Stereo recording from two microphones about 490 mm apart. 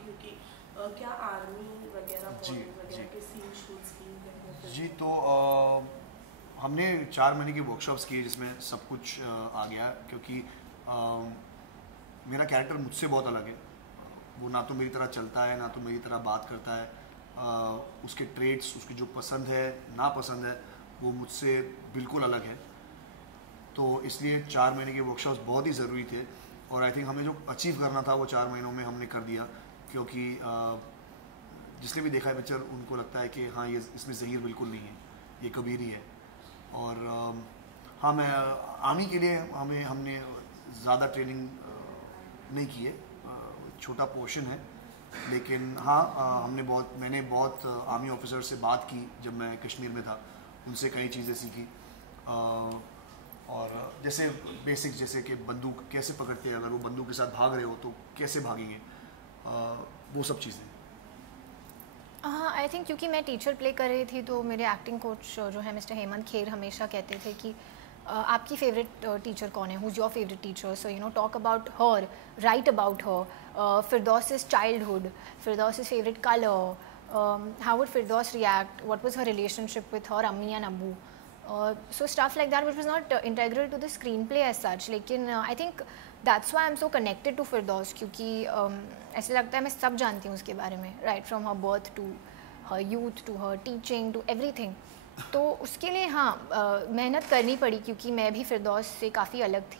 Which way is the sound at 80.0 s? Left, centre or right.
Right.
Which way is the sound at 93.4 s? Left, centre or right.
Right.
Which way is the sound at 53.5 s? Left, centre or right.
Left.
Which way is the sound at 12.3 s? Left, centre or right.
Left.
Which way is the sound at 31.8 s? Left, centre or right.
Left.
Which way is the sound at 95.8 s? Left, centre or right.
Right.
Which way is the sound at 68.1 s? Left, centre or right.
Right.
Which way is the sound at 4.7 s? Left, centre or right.
Left.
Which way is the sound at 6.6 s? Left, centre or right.
Left.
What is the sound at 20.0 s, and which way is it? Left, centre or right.
A man's voice, left.